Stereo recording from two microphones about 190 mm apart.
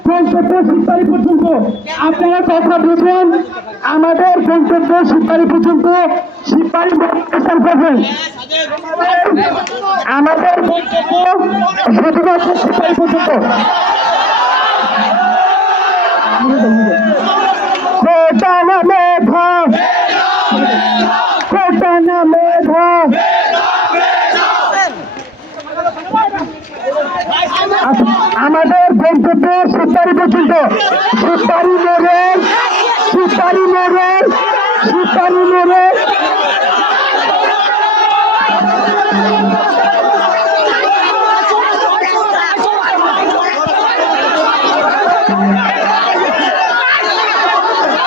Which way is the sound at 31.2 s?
5° right (ahead or behind).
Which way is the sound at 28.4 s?
5° right (ahead or behind).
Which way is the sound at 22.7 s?
10° right (ahead or behind).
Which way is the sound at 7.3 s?
Centre (ahead or behind).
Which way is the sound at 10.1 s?
Centre (ahead or behind).